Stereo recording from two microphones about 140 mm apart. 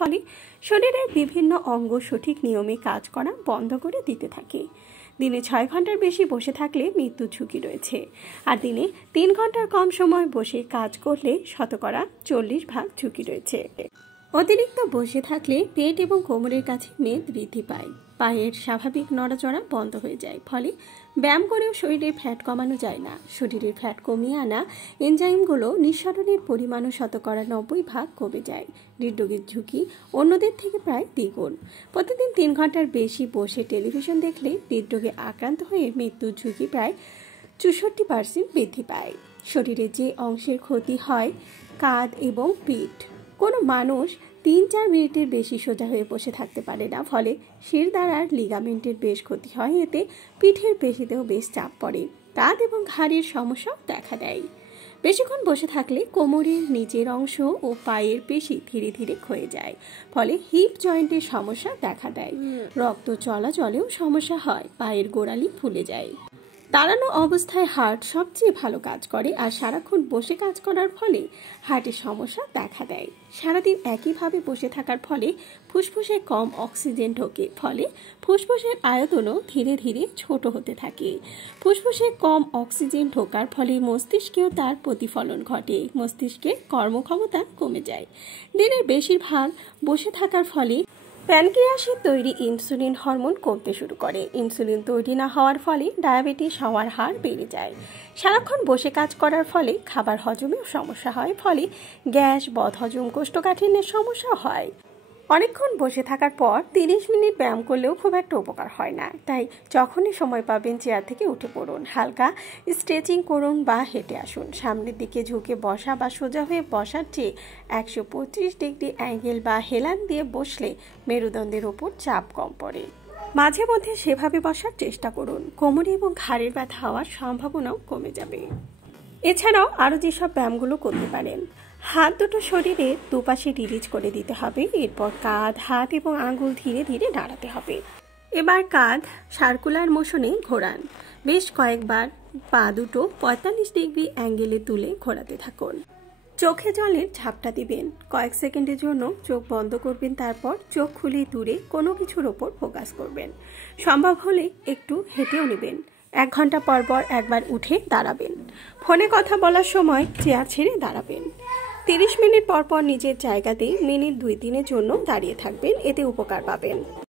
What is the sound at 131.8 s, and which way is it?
A woman's voice, 10° right (ahead or behind).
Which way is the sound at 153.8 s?
15° right (ahead or behind).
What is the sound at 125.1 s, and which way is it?
A woman's voice, centre (ahead or behind).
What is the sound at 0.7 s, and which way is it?
A woman's voice, 10° right (ahead or behind).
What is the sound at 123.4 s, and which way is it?
A woman's voice, 15° right (ahead or behind).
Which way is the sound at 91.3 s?
15° right (ahead or behind).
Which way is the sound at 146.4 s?
20° right (ahead or behind).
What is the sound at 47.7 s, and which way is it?
A woman's voice, 25° right (ahead or behind).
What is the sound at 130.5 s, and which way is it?
A woman's voice, centre (ahead or behind).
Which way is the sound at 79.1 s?
30° right (ahead or behind).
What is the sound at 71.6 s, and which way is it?
A woman's voice, 25° right (ahead or behind).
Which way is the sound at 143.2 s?
40° right (ahead or behind).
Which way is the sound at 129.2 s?
15° right (ahead or behind).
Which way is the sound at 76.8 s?
25° right (ahead or behind).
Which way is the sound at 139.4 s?
25° right (ahead or behind).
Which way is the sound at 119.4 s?
Centre (ahead or behind).